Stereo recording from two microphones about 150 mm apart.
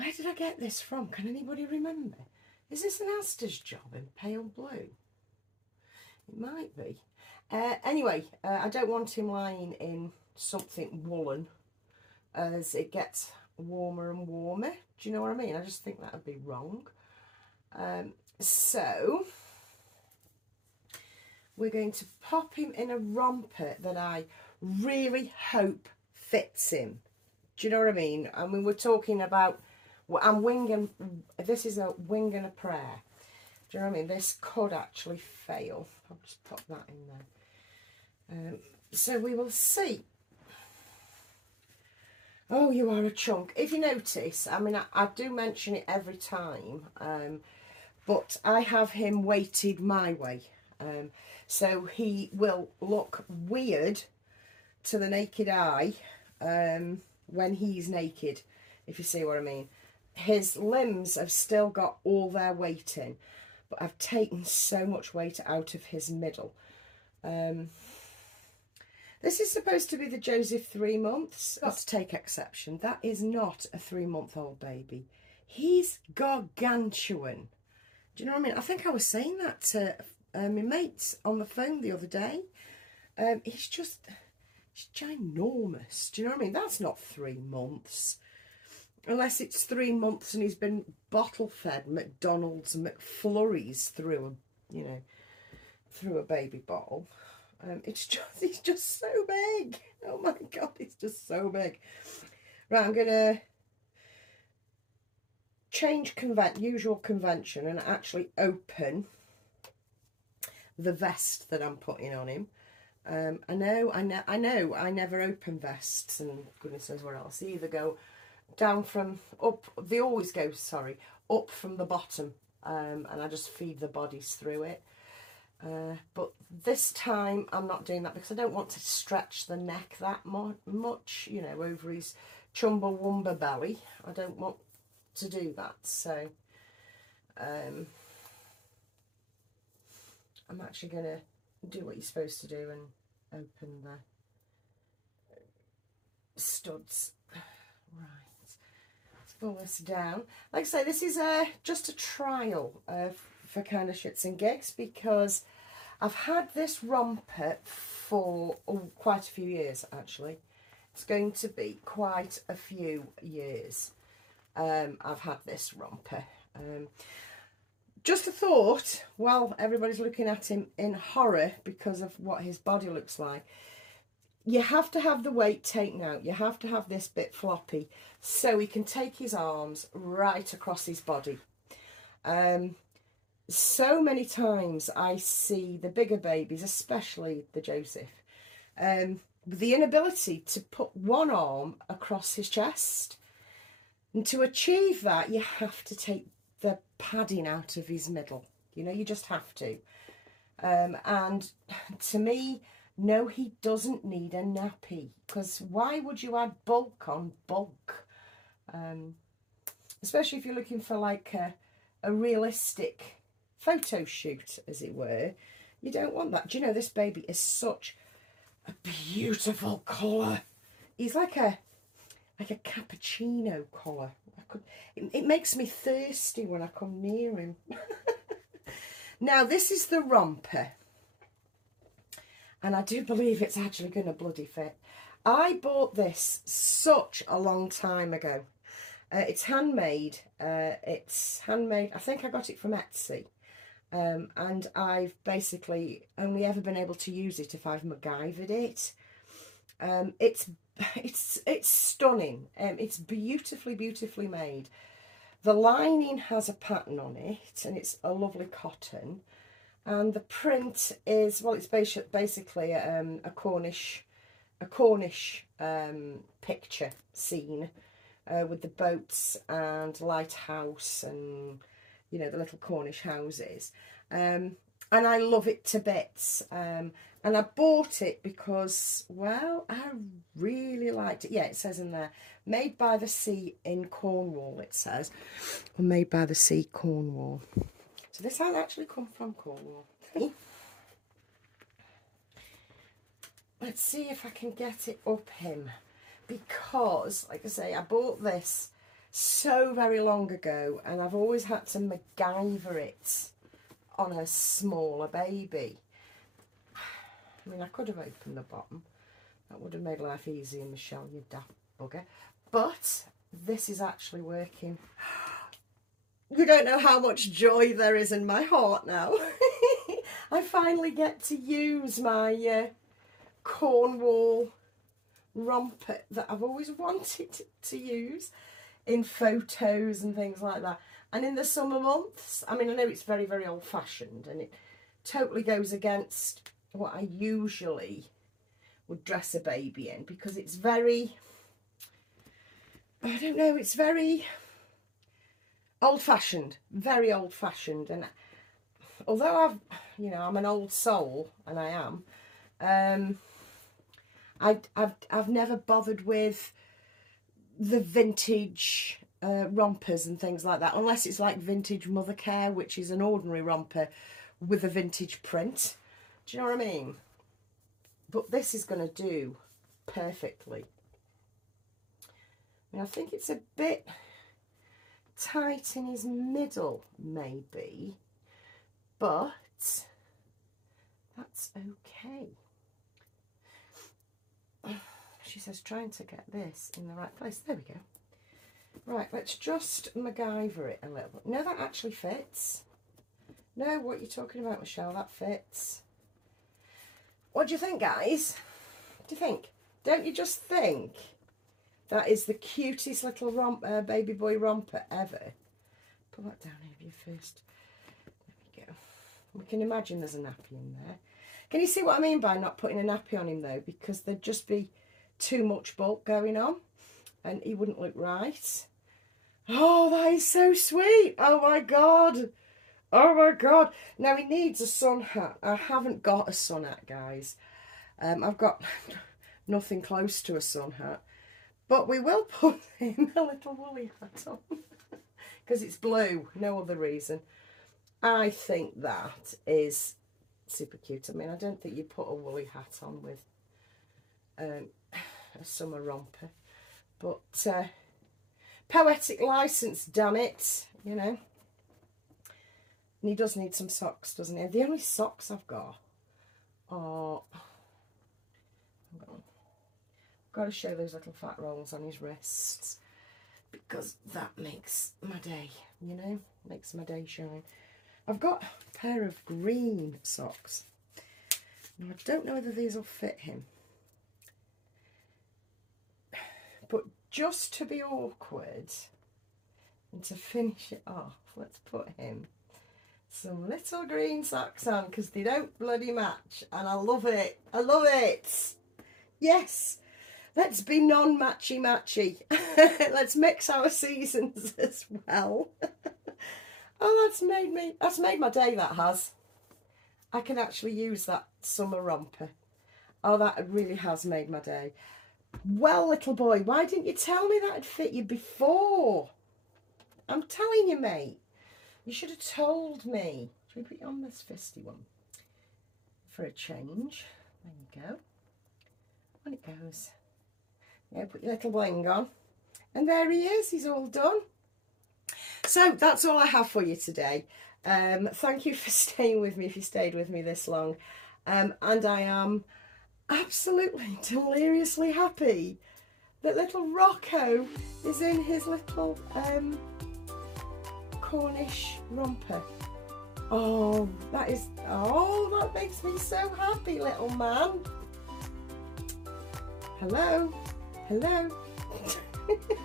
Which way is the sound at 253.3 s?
45° left (ahead or behind).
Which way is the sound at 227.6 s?
60° left (ahead or behind).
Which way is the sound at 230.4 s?
70° left (ahead or behind).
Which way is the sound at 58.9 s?
50° left (ahead or behind).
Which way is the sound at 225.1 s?
65° left (ahead or behind).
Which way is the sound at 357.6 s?
65° left (ahead or behind).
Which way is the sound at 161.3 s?
30° left (ahead or behind).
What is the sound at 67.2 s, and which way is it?
Speech, 40° left (ahead or behind).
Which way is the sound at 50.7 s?
50° left (ahead or behind).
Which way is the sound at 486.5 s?
35° left (ahead or behind).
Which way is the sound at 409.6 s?
40° left (ahead or behind).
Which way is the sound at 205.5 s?
40° left (ahead or behind).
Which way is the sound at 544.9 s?
55° left (ahead or behind).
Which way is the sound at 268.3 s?
45° left (ahead or behind).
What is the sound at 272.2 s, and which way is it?
Speech, 60° left (ahead or behind).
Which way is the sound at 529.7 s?
50° left (ahead or behind).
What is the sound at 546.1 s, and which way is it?
Speech, 30° left (ahead or behind).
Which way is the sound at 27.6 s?
55° left (ahead or behind).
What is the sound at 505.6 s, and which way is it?
Speech, 40° left (ahead or behind).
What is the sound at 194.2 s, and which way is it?
Speech, 60° left (ahead or behind).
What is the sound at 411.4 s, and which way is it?
Speech, 60° left (ahead or behind).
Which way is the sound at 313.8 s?
25° left (ahead or behind).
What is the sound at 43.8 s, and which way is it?
Speech, 25° left (ahead or behind).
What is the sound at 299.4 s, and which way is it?
Speech, 55° left (ahead or behind).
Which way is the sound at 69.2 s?
65° left (ahead or behind).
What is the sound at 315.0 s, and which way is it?
Gasp, 60° left (ahead or behind).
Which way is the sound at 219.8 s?
45° left (ahead or behind).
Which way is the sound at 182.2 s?
45° left (ahead or behind).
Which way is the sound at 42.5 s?
40° left (ahead or behind).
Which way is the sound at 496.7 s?
45° left (ahead or behind).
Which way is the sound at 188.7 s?
60° left (ahead or behind).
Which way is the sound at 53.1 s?
50° left (ahead or behind).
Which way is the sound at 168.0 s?
70° left (ahead or behind).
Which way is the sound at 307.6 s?
35° left (ahead or behind).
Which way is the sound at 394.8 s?
35° left (ahead or behind).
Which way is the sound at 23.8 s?
40° left (ahead or behind).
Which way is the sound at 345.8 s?
70° left (ahead or behind).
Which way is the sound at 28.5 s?
35° left (ahead or behind).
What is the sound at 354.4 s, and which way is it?
Speech, 45° left (ahead or behind).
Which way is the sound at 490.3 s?
65° left (ahead or behind).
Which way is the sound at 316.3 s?
65° left (ahead or behind).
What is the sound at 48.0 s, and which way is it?
Speech, 60° left (ahead or behind).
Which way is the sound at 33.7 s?
35° left (ahead or behind).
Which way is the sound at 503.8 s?
60° left (ahead or behind).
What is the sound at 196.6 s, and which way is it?
Speech, 55° left (ahead or behind).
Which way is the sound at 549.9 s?
55° left (ahead or behind).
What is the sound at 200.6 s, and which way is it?
Speech, 45° left (ahead or behind).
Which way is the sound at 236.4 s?
60° left (ahead or behind).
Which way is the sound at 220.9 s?
60° left (ahead or behind).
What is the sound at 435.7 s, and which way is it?
Speech, 30° left (ahead or behind).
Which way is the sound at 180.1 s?
35° left (ahead or behind).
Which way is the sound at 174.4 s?
40° left (ahead or behind).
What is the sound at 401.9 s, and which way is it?
Speech, 40° left (ahead or behind).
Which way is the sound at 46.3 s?
30° left (ahead or behind).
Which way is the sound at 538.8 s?
40° left (ahead or behind).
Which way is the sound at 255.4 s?
50° left (ahead or behind).